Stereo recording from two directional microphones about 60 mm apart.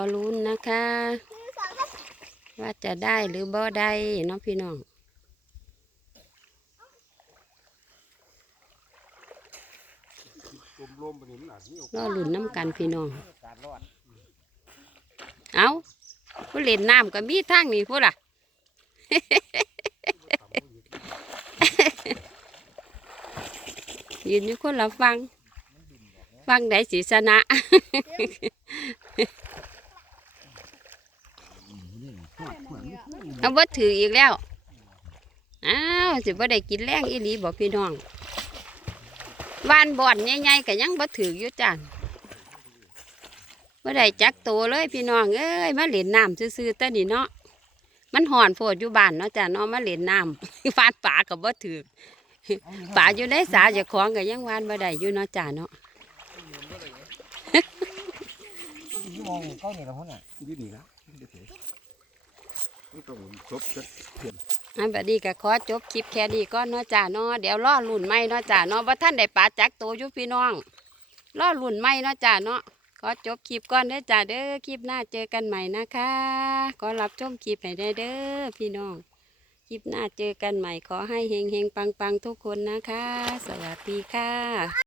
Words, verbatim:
ลุ้นนะคะว่าจะได้หรือบ่ได้น้องพี่น้องรอลุ้นน้ำกันพี่น้องเอาผู้เล่นน้ำก็มีทางนี้พูดอ่ะยืนอยู่คนละฟังฟังได้สีชนะเอาบ่ถืออีกแล้วอ้าวสิบ่ได้กินแรงอีหลีบอกพี่น้องวานบ่อนใหญ่ๆก็ยังบ่ถืออยู่จ้ะบ่ได้จักโตเลยพี่น้องเอ้ยมาเล่นน้ำซื่อๆแต่นี่เนาะมันห่อนโพดอยู่บ้านเนาะจ้ะเนาะมาเล่นน้ำวานป่าก็บ่ถือป่าอยู่ในสาเจ้าของก็ยังวานบ่ได้อยู่เนาะจ้ะเนาะมองเข้านี่ละพ่อน่ะยืดนี่ละนี่ต้องจบจะเปลี่ยนอันแบบนี้ก็ขอจบคลิปแค่นี้ก็เนาะจ้าเนาะเดี๋ยวล่อลุ่นไม่เนาะจ้าเนาะว่าท่านได้ปลาจักโตอยู่พี่น้องล่อลุ่นไม่เนาะจ้าเนาะขอจบคลิปก่อนเด้อจ้าเด้อคลิปหน้าเจอกันใหม่นะคะขอรับชมคลิปให้ได้เด้อพี่น้องคลิปหน้าเจอกันใหม่ขอให้เฮงเฮงปังปังทุกคนนะคะสวัสดีค่ะ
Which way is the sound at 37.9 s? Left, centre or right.
Centre.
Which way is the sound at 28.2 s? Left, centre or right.
Centre.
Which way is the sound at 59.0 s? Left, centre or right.
Centre.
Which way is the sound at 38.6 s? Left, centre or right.
Right.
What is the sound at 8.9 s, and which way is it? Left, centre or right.
Boat, right.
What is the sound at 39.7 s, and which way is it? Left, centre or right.
Speech, centre.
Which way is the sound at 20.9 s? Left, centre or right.
Centre.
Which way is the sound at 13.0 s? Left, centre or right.
Right.